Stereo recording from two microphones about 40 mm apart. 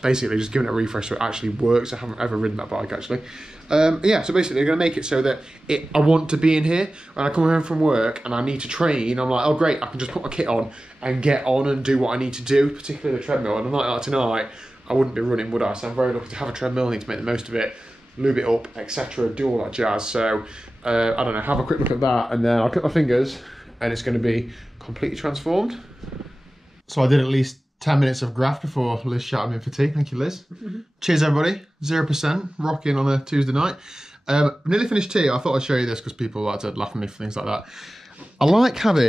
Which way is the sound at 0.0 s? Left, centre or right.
Centre.